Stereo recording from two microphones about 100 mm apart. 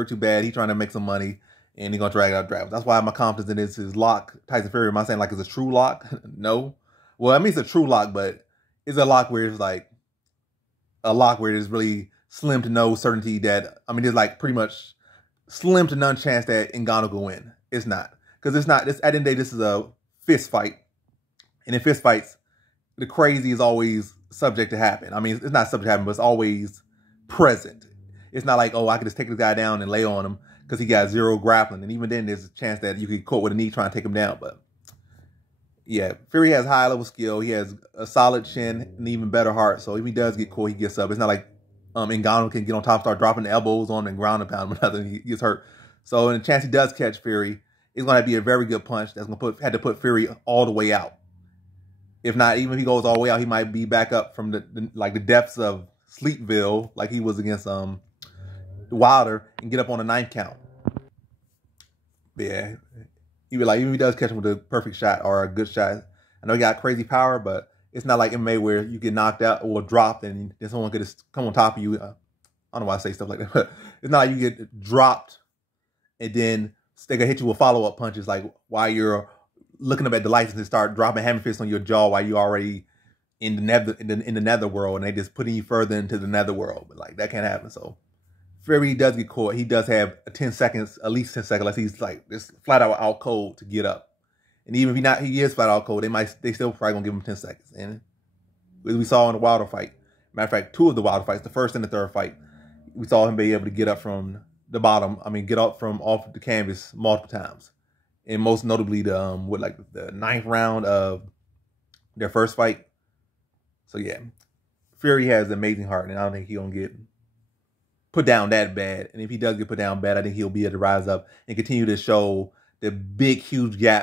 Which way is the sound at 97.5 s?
35° left (ahead or behind).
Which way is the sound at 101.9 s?
25° left (ahead or behind).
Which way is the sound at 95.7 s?
35° left (ahead or behind).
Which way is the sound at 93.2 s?
30° left (ahead or behind).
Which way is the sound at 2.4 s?
30° left (ahead or behind).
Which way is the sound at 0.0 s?
40° left (ahead or behind).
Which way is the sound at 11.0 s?
35° left (ahead or behind).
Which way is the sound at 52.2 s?
35° left (ahead or behind).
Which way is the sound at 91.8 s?
20° left (ahead or behind).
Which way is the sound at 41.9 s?
40° left (ahead or behind).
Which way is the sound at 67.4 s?
40° left (ahead or behind).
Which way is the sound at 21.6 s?
30° left (ahead or behind).